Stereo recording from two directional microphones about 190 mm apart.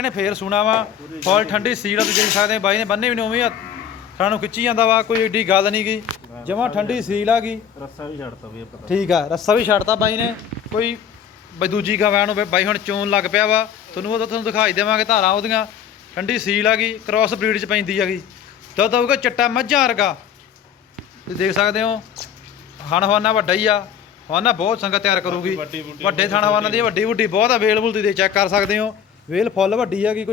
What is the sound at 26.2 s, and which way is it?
Speech, 5° right (ahead or behind).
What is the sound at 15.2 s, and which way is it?
A man's voice, centre (ahead or behind).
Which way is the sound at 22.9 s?
5° right (ahead or behind).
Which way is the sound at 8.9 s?
5° right (ahead or behind).